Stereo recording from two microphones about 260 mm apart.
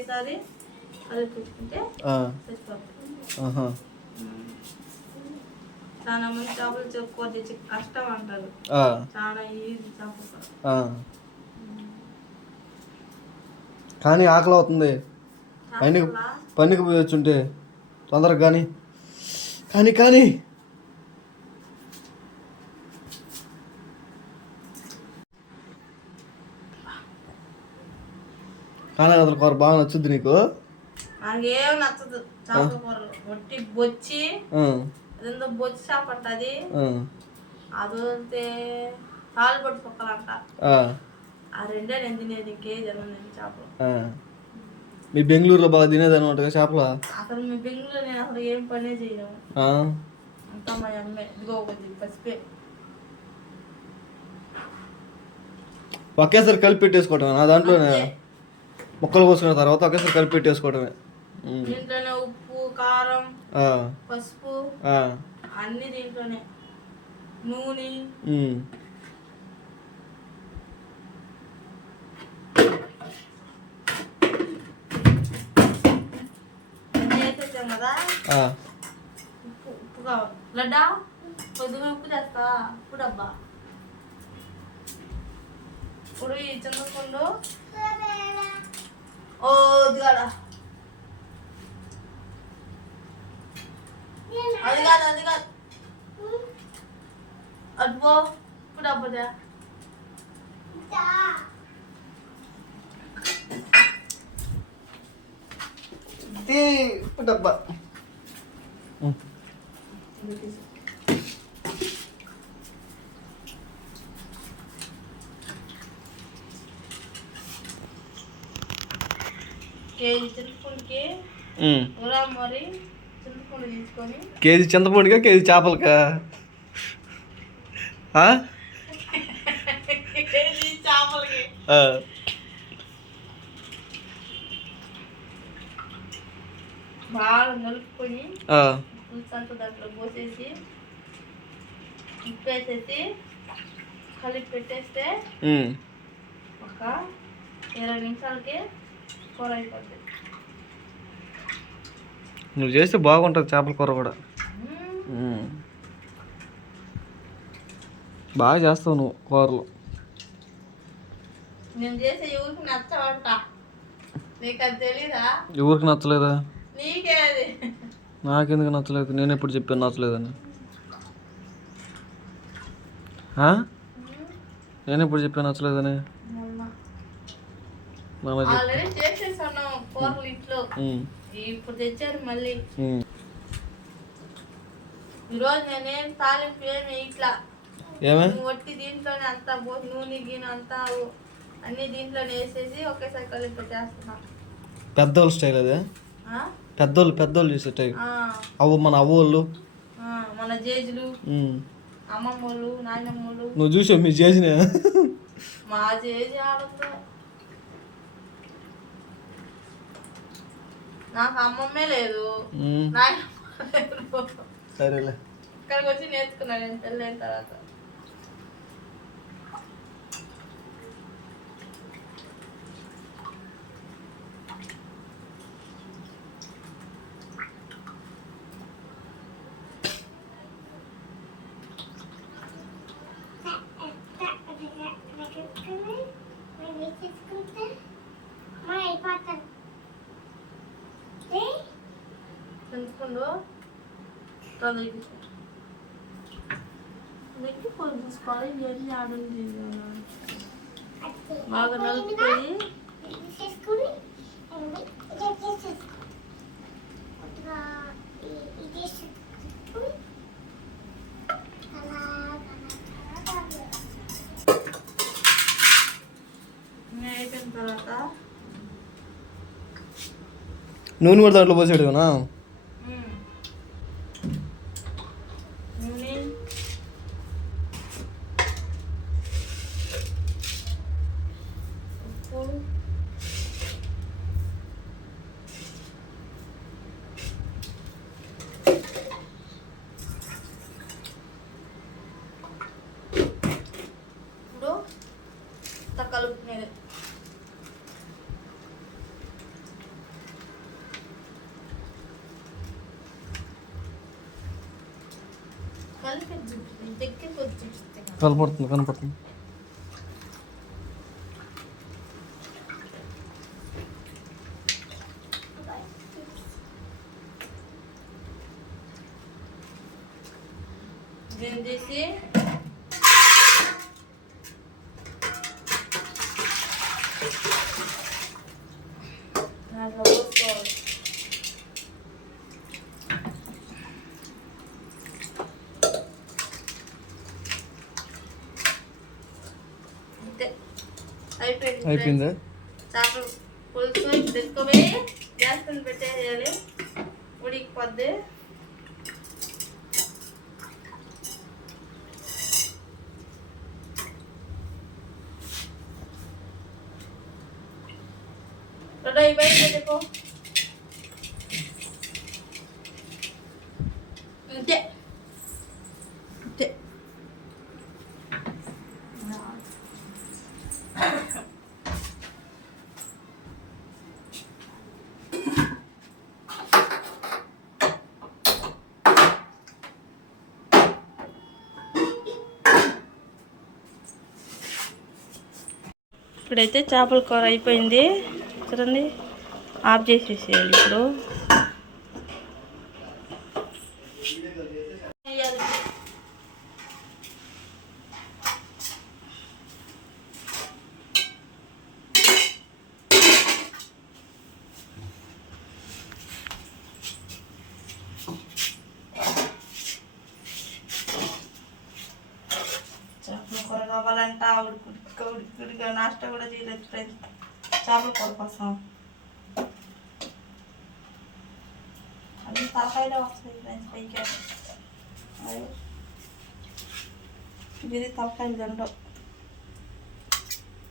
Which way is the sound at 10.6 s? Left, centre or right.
Centre.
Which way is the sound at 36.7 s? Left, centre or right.
Centre.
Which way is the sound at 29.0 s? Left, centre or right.
Left.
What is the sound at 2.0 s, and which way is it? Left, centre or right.
Speech, centre.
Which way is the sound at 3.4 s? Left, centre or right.
Centre.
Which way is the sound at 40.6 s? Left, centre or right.
Centre.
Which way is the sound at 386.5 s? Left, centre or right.
Centre.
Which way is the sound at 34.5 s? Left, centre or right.
Centre.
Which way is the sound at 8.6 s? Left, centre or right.
Centre.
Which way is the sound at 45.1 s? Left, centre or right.
Left.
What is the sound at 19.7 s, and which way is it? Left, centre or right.
Speech, centre.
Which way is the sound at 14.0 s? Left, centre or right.
Centre.